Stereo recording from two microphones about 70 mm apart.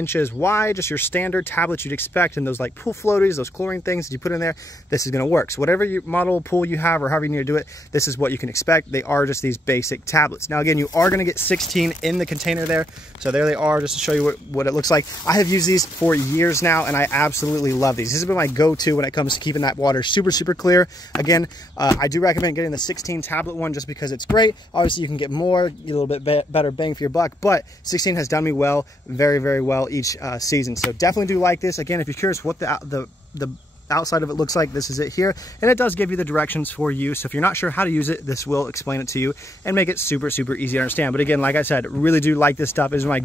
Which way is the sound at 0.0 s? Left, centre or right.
Left.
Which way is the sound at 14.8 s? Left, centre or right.
Left.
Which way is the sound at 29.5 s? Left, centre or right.
Left.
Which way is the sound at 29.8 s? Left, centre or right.
Left.